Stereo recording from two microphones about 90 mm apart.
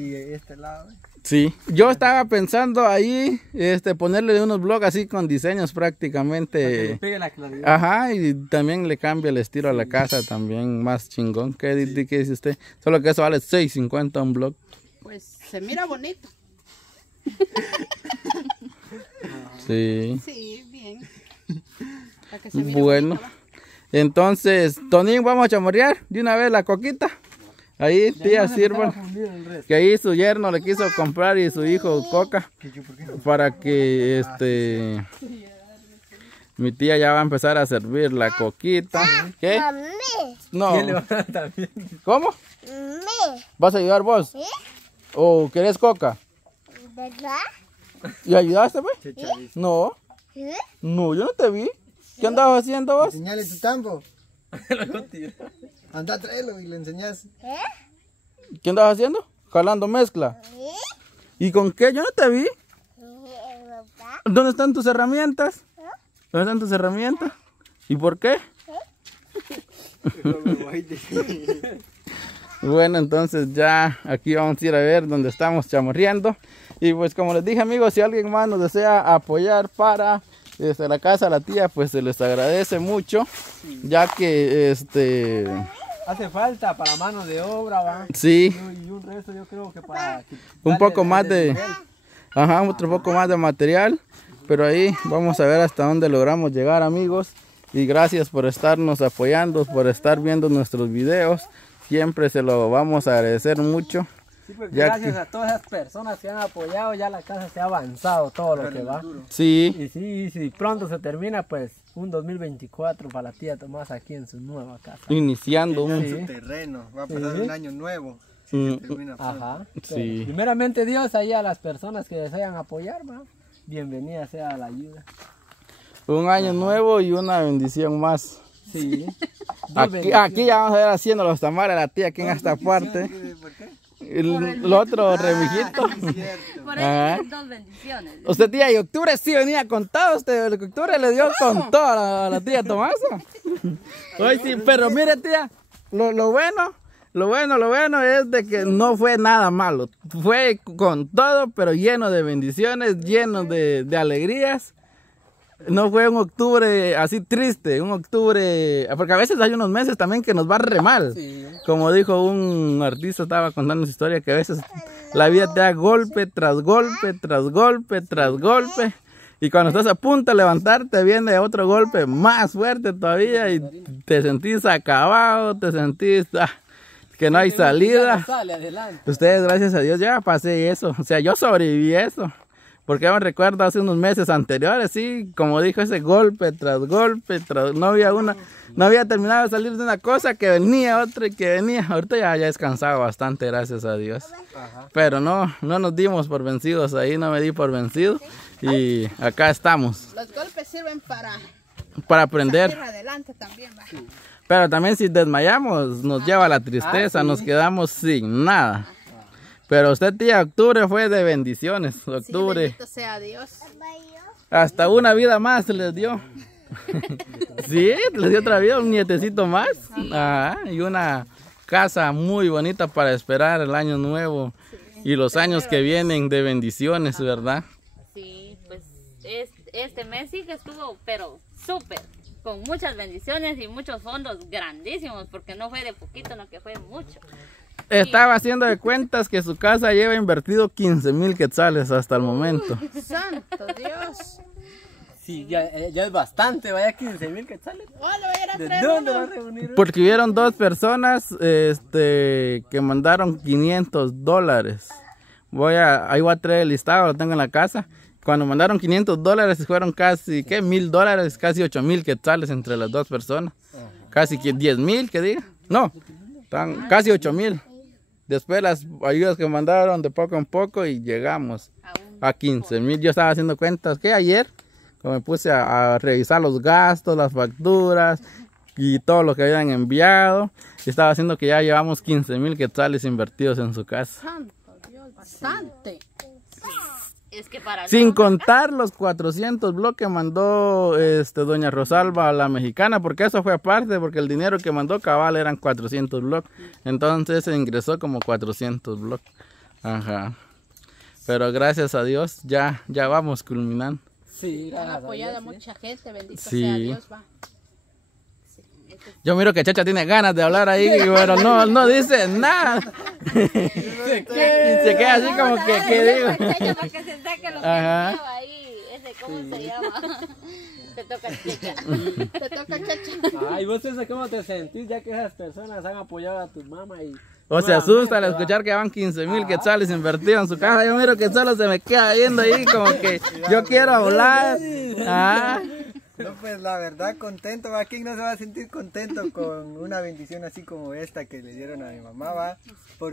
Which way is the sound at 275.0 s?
35° left (ahead or behind).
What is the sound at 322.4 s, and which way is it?
Speech, 60° right (ahead or behind).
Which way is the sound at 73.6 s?
15° left (ahead or behind).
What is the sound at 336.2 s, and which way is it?
Speech, 20° left (ahead or behind).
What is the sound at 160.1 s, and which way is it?
Speech, 35° left (ahead or behind).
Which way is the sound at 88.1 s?
Centre (ahead or behind).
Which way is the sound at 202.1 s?
Centre (ahead or behind).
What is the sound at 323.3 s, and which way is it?
Speech, 90° left.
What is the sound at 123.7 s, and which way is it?
Speech, 15° left (ahead or behind).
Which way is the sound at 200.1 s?
45° right (ahead or behind).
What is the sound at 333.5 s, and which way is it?
Speech, 30° left (ahead or behind).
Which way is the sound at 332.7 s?
80° right.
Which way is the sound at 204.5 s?
25° left (ahead or behind).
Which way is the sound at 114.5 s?
20° left (ahead or behind).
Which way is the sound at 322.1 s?
25° right (ahead or behind).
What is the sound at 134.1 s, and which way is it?
Speech, 15° right (ahead or behind).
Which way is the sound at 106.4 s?
20° left (ahead or behind).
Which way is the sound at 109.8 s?
20° left (ahead or behind).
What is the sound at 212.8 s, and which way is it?
Speech, 30° right (ahead or behind).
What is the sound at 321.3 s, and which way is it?
A man's voice, 5° right (ahead or behind).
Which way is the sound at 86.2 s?
45° left (ahead or behind).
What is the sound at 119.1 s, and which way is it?
Speech, 90° left.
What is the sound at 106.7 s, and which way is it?
Speech, 30° left (ahead or behind).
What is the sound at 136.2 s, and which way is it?
Speech, 25° right (ahead or behind).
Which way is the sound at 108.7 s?
20° left (ahead or behind).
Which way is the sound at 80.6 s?
55° right (ahead or behind).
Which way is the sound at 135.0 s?
Centre (ahead or behind).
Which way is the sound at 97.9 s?
5° left (ahead or behind).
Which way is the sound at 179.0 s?
35° left (ahead or behind).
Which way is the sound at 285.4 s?
40° right (ahead or behind).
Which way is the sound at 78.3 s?
35° right (ahead or behind).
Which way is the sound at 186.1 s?
45° left (ahead or behind).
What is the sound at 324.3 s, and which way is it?
Speech, 80° left.